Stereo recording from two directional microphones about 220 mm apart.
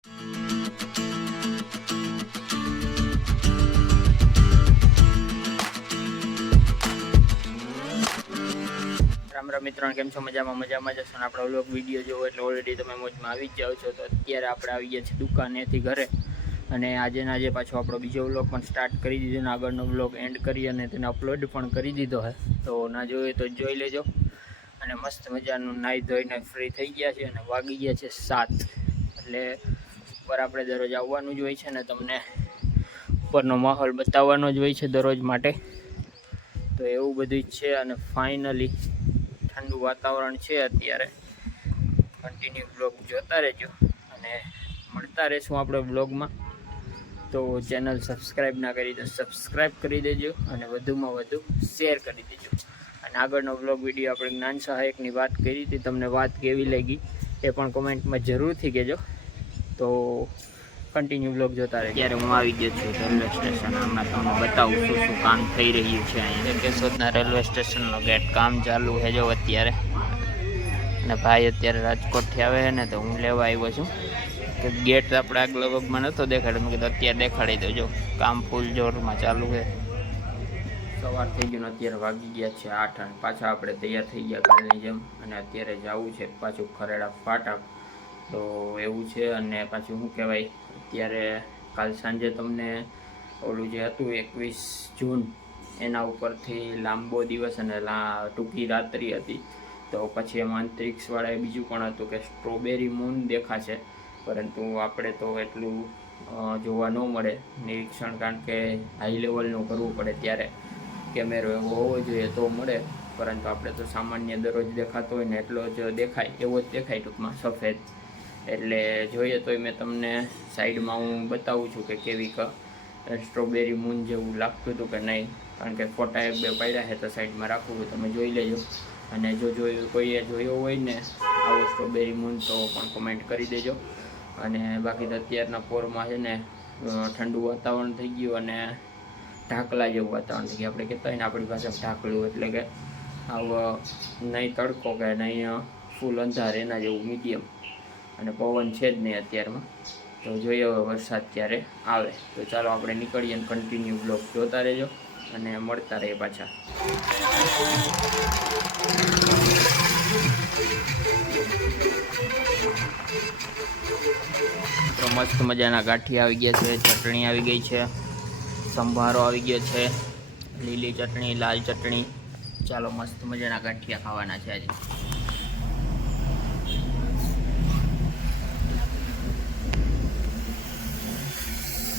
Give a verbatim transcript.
મિત્રો કેમ છો? મજામાં મજામાં જશો ને આપણો વ્લોગ વિડીયો જોવો એટલે ઓલરેડી તમે મોજમાં આવી જ જાઓ છો. તો અત્યારે આપણે આવી ગયા છીએ દુકાનેથી ઘરે અને આજે ને આજે પાછો આપણો બીજો વ્લોગ પણ સ્ટાર્ટ કરી દીધો ને આગળનો વ્લોગ એન્ડ કરી અને તેને અપલોડ પણ કરી દીધો છે. તો ના જોઈએ તો જોઈ લેજો. અને મસ્ત મજાનું નાહી ધોઈને ફ્રી થઈ ગયા છે અને વાગી ગયા છે સાત. એટલે ઉપર આપણે દરરોજ આવવાનું જ હોય છે ને તમને ઉપરનો માહોલ બતાવવાનો જ હોય છે દરરોજ માટે. તો એવું બધું જ છે અને ફાઇનલી ઠંડુ વાતાવરણ છે અત્યારે. કન્ટિન્યુ બ્લોગ જોતા રહેજો અને મળતા રહેશું આપણે બ્લોગમાં. તો ચેનલ સબસ્ક્રાઈબ ના કરી તો સબસ્ક્રાઈબ કરી દેજો અને વધુમાં વધુ શેર કરી દેજો. અને આગળનો બ્લોગ વિડીયો આપણે જ્ઞાન સહાયકની વાત કરી હતી, તમને વાત કેવી લાગી એ પણ કોમેન્ટમાં જરૂરથી કહેજો. તો કન્ટિન્યુ બ્લોગ જોતા રહે. ત્યારે હું આવી ગયો છું રેલવે સ્ટેશન. હમણાં તમને બતાવું શું શું કામ થઈ રહ્યું છે અહીંયા. કેશોદના રેલવે સ્ટેશનનો ગેટ કામ ચાલુ છે જો અત્યારે. અને ભાઈ અત્યારે રાજકોટથી આવે છે ને તો હું લેવા આવ્યો છું કે ગેટ આપણે આગળ વગમાં નહોતો દેખાડ્યો, મેં કીધું અત્યારે દેખાડી દો. જો કામ ફૂલ જોરમાં ચાલુ છે. સવાર થઈ ગયું ને અત્યારે વાગી ગયા છે આઠ અને પાછા આપણે તૈયાર થઈ ગયા કાલની જેમ. અને અત્યારે જવું છે પાછું ખરેડા ફાટક. તો એવું છે. અને પાછું શું કહેવાય, અત્યારે કાલ સાંજે તમને ઓલું જે હતું એકવીસ જૂન એના ઉપરથી લાંબો દિવસ અને લા ટૂંકી રાત્રિ હતી. તો પછી એમાં અંતરિક્ષવાળાએ બીજું પણ હતું કે સ્ટ્રોબેરી મૂન દેખાશે, પરંતુ આપણે તો એટલું જોવા ન મળે નિરીક્ષણ, કારણ કે હાઈ લેવલનું કરવું પડે ત્યારે કેમેરો એવો હોવો જોઈએ તો મળે. પરંતુ આપણે તો સામાન્ય દરરોજ દેખાતો હોય ને એટલો જ દેખાય, એવો જ દેખાય ટૂંકમાં સફેદ. એટલે જોઈએ તોય મેં તમને સાઈડમાં હું બતાવું છું કે કેવી સ્ટ્રોબેરી મૂન જેવું લાગતું હતું કે નહીં, કારણ કે ફોટા એક બે પાડ્યા છે તો સાઈડમાં રાખવું તમે જોઈ લેજો. અને જો જોયું કોઈએ જોયો હોય ને આવો સ્ટ્રોબેરી મૂન તો પણ કોમેન્ટ કરી દેજો. અને બાકી તો અત્યારના પોરમાં છે ને ઠંડુ વાતાવરણ થઈ ગયું અને ઢાકલા જેવું વાતાવરણ થઈ ગયું. આપણે કહેતા હોય ને આપણી પાસે ઢાકલું, એટલે કે આવો નહીં તડકો કે નહીં ફૂલ અંધાર, એના જેવું મીડિયમ. અને પવન છે જ નહીં અત્યારમાં. તો જોઈએ હવે વરસાદ ક્યારે આવે. તો ચાલો આપણે નીકળીએ અને કન્ટિન્યુ બ્લોગ જોતા રહેજો અને મળતા રહીએ પાછા. તો મસ્ત મજાના ગાંઠિયા આવી ગયા છે, ચટણી આવી ગઈ છે, સંભારો આવી ગયો છે, લીલી ચટણી, લાલ ચટણી. ચાલો મસ્ત મજાના ગાંઠિયા ખાવાના છે આજે.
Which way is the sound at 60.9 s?
10° left (ahead or behind).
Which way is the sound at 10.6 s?
Centre (ahead or behind).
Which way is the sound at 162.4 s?
50° right (ahead or behind).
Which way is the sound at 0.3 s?
Centre (ahead or behind).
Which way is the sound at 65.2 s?
5° left (ahead or behind).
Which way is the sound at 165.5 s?
5° right (ahead or behind).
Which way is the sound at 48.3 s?
5° left (ahead or behind).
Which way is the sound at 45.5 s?
5° left (ahead or behind).